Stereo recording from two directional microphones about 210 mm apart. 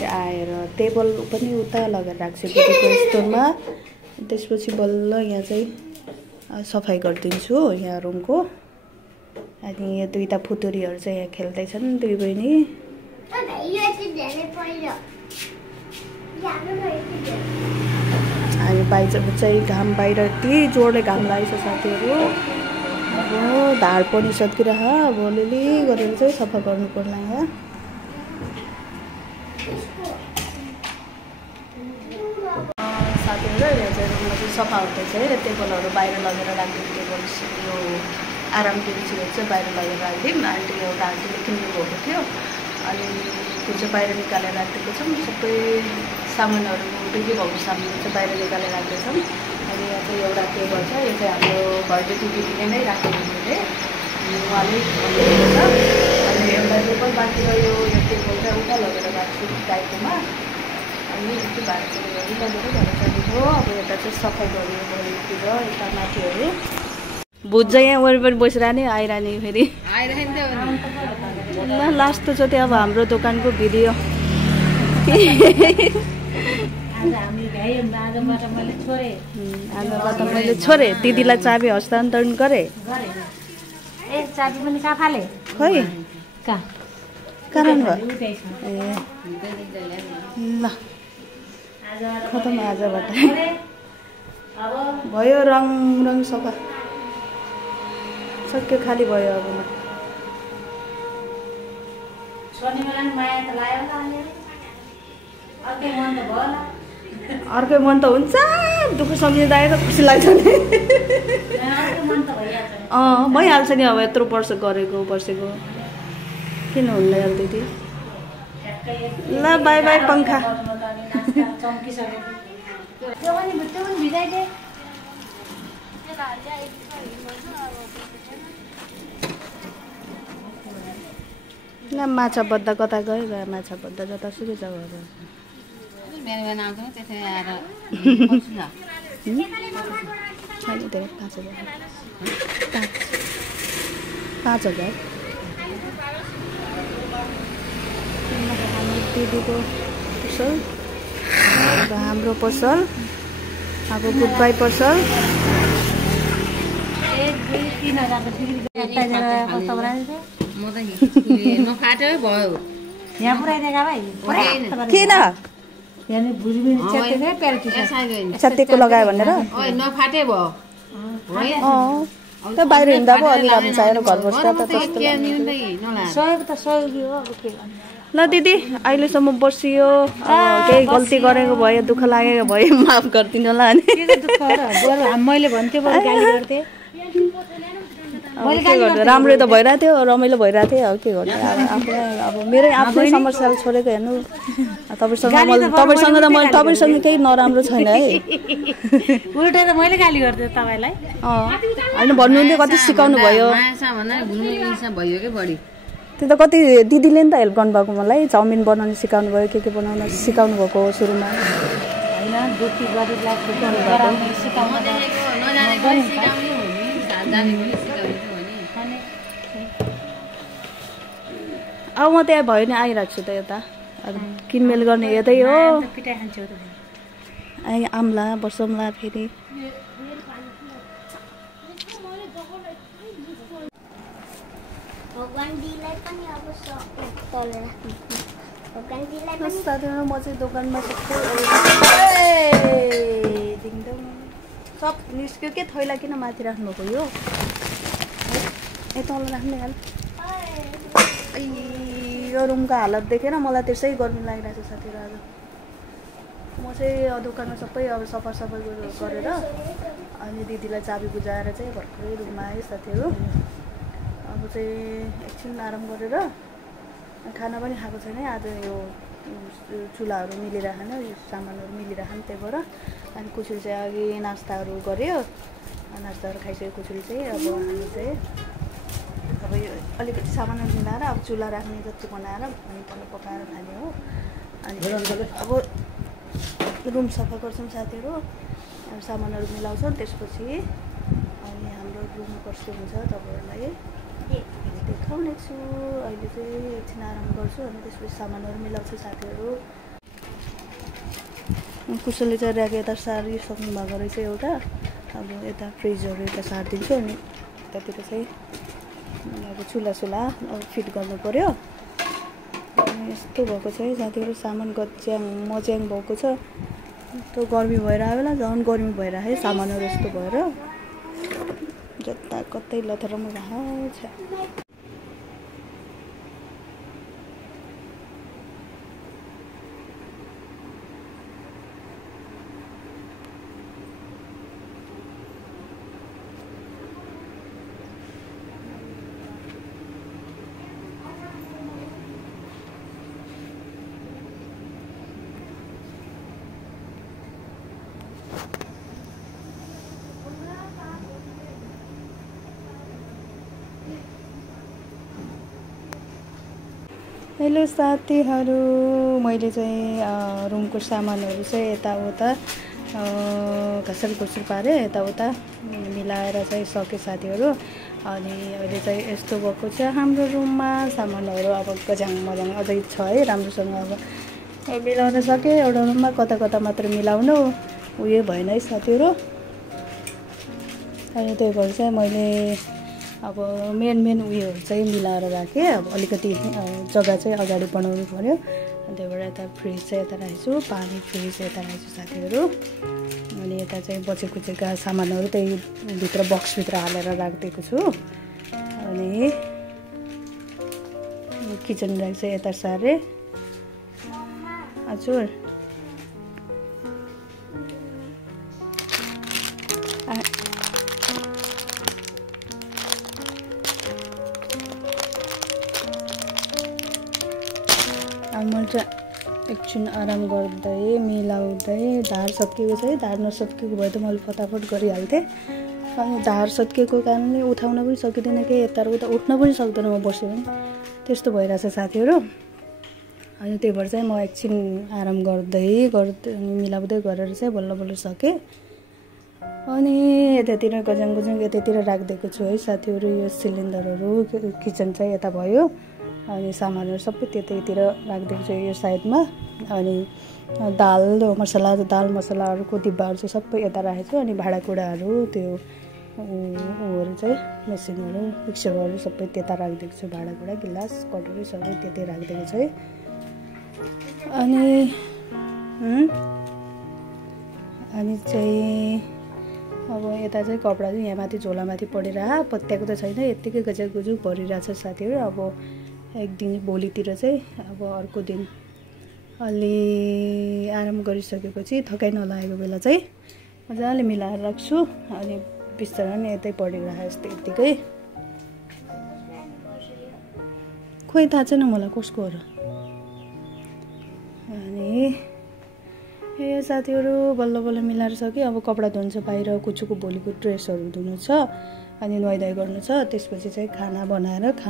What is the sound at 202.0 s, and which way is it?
A woman's voice, 15° right (ahead or behind).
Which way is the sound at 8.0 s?
5° right (ahead or behind).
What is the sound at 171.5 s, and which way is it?
Speech, 15° right (ahead or behind).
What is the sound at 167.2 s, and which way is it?
Speech, 15° left (ahead or behind).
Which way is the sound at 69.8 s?
45° right (ahead or behind).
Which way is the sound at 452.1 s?
10° right (ahead or behind).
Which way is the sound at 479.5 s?
35° right (ahead or behind).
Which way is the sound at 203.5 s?
35° right (ahead or behind).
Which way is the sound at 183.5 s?
5° right (ahead or behind).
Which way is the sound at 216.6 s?
55° right (ahead or behind).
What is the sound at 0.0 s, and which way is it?
A woman's voice, 10° right (ahead or behind).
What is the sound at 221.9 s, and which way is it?
A woman's voice, 5° right (ahead or behind).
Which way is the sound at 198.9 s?
Centre (ahead or behind).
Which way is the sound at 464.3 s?
25° right (ahead or behind).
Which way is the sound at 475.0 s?
10° right (ahead or behind).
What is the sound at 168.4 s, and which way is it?
Speech, 10° right (ahead or behind).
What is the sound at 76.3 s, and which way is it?
Music, centre (ahead or behind).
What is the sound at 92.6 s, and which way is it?
A woman's voice, 5° right (ahead or behind).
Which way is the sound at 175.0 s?
35° right (ahead or behind).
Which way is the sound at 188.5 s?
15° left (ahead or behind).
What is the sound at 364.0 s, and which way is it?
Speech, 5° left (ahead or behind).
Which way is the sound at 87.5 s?
Centre (ahead or behind).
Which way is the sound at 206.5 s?
15° right (ahead or behind).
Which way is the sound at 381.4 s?
15° left (ahead or behind).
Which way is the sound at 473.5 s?
20° right (ahead or behind).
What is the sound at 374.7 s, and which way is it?
Speech, 10° right (ahead or behind).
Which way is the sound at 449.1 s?
25° right (ahead or behind).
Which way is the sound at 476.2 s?
35° right (ahead or behind).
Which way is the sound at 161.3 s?
55° right (ahead or behind).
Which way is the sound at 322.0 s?
5° left (ahead or behind).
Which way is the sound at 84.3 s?
5° right (ahead or behind).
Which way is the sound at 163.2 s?
10° right (ahead or behind).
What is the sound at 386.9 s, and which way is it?
Speech, 25° right (ahead or behind).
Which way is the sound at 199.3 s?
25° left (ahead or behind).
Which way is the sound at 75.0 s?
10° left (ahead or behind).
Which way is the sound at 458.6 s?
15° right (ahead or behind).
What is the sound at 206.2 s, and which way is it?
A woman's voice, 5° right (ahead or behind).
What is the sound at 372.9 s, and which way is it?
Speech, 10° right (ahead or behind).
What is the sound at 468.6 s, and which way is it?
Music, 55° right (ahead or behind).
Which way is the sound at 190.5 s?
10° right (ahead or behind).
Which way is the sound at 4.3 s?
35° right (ahead or behind).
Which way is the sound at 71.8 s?
Centre (ahead or behind).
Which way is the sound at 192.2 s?
5° left (ahead or behind).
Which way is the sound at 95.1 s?
Centre (ahead or behind).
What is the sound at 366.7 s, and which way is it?
Speech, centre (ahead or behind).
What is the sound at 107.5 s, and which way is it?
A woman's voice, 5° right (ahead or behind).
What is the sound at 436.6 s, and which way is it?
Speech, 25° right (ahead or behind).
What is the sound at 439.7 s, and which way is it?
A woman's voice, 15° right (ahead or behind).